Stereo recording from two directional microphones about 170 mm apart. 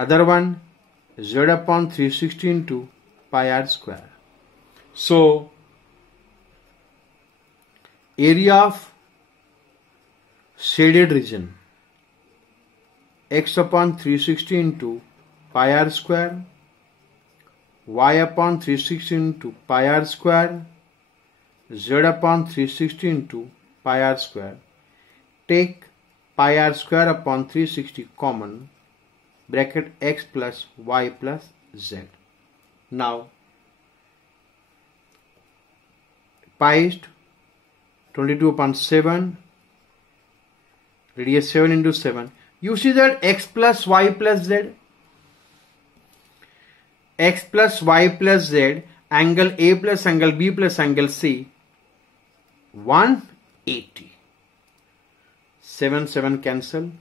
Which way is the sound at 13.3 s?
20° left (ahead or behind).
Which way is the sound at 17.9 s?
20° left (ahead or behind).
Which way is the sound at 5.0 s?
15° left (ahead or behind).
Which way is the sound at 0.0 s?
20° left (ahead or behind).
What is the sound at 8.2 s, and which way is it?
Speech, 20° left (ahead or behind).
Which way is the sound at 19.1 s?
15° left (ahead or behind).